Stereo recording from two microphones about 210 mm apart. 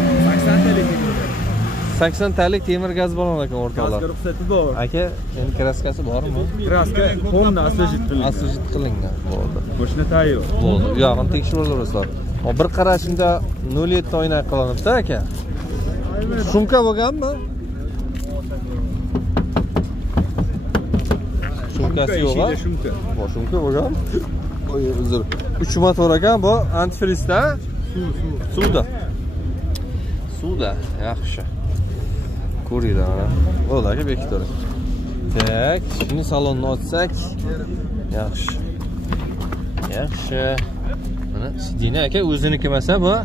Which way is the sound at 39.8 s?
15° left (ahead or behind).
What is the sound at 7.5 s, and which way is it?
Speech, 70° left (ahead or behind).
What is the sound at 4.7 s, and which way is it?
Speech, 10° left (ahead or behind).